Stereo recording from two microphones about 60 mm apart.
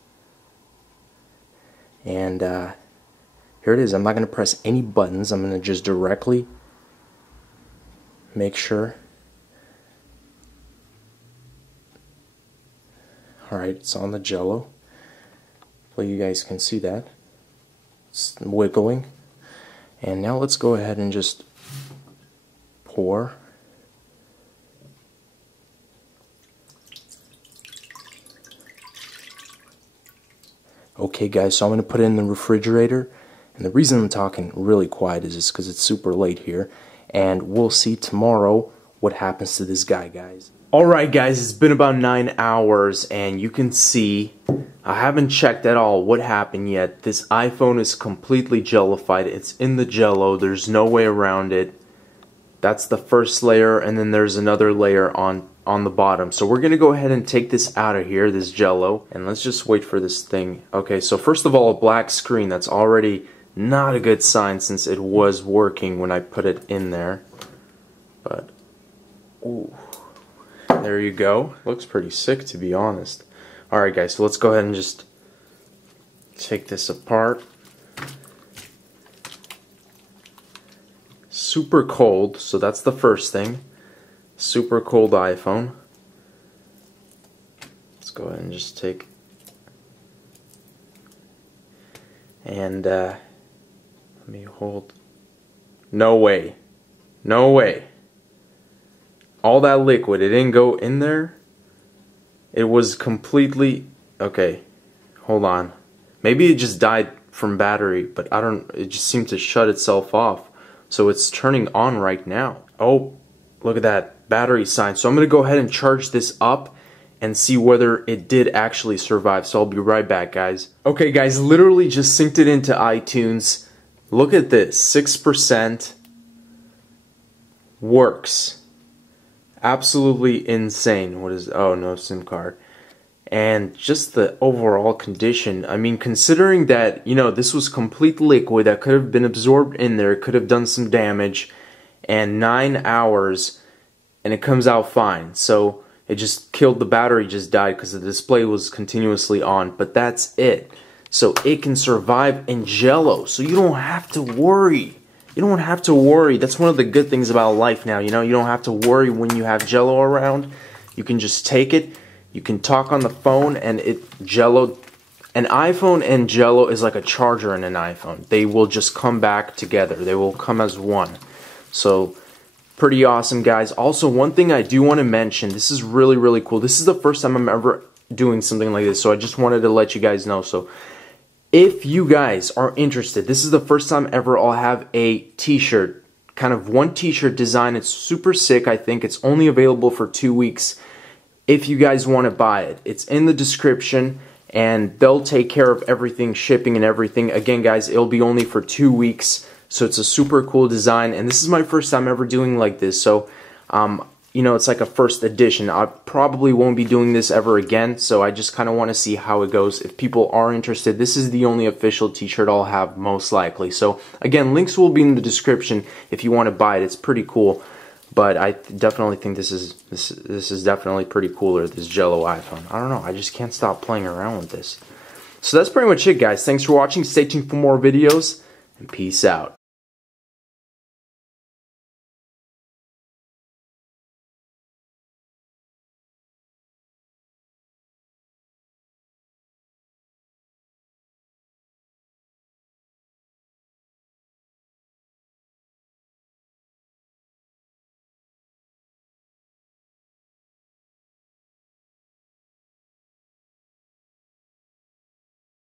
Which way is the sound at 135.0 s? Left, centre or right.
Centre.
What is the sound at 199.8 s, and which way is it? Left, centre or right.
Speech, centre.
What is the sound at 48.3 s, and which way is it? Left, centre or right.
Speech, left.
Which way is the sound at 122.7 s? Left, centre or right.
Left.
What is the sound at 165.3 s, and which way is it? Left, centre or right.
Speech, left.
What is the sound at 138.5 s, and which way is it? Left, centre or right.
Speech, left.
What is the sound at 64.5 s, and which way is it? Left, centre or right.
Speech, left.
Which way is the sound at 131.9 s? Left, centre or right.
Centre.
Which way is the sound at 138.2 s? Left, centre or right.
Centre.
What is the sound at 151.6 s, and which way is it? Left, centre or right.
Speech, left.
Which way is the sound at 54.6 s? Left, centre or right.
Left.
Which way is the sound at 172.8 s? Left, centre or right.
Left.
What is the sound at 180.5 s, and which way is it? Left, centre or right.
Speech, left.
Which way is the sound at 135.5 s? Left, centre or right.
Left.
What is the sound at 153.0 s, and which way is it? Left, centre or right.
Speech, centre.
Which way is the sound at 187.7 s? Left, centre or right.
Centre.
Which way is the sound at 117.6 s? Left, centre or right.
Left.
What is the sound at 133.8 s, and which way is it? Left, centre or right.
Speech, centre.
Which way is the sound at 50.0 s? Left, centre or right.
Centre.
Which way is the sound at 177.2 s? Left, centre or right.
Left.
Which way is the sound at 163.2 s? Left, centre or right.
Centre.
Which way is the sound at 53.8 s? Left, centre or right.
Centre.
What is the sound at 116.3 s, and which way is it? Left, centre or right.
Speech, centre.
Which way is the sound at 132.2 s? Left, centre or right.
Left.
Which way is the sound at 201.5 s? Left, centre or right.
Centre.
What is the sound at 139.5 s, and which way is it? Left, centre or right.
Speech, left.